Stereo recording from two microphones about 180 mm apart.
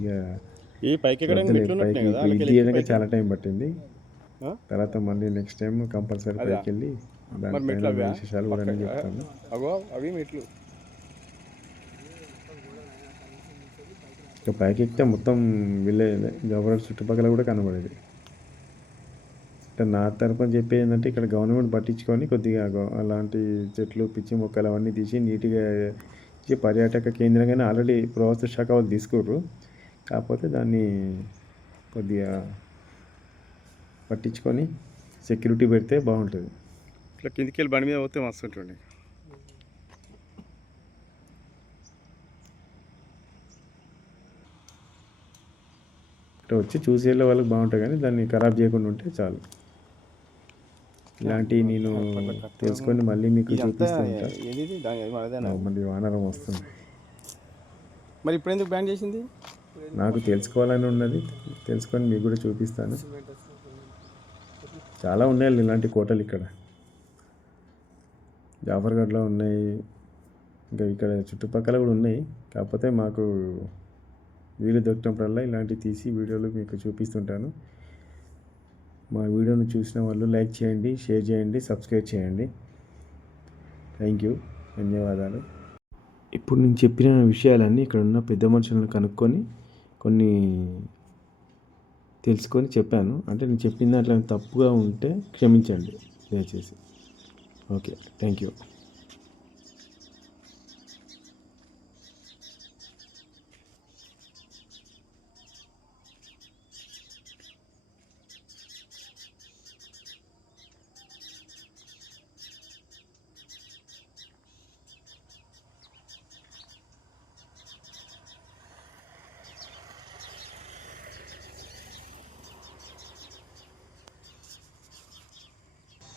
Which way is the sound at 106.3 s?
55° left (ahead or behind).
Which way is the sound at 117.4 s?
70° left (ahead or behind).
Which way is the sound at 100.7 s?
60° left (ahead or behind).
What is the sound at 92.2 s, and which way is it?
Speech, 30° left (ahead or behind).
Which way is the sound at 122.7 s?
20° right (ahead or behind).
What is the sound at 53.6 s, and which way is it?
Speech, 15° right (ahead or behind).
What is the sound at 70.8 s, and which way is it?
Speech, 5° left (ahead or behind).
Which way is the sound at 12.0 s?
65° right (ahead or behind).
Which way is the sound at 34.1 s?
5° left (ahead or behind).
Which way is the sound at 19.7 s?
Centre (ahead or behind).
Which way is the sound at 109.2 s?
65° left (ahead or behind).